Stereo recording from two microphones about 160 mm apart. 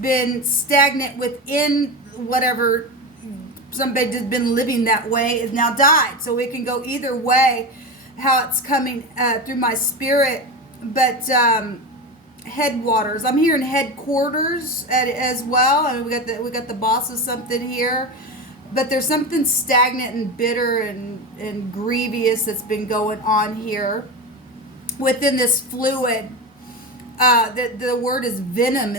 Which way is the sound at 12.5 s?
60° left (ahead or behind).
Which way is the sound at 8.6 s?
60° left (ahead or behind).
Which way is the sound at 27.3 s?
65° left (ahead or behind).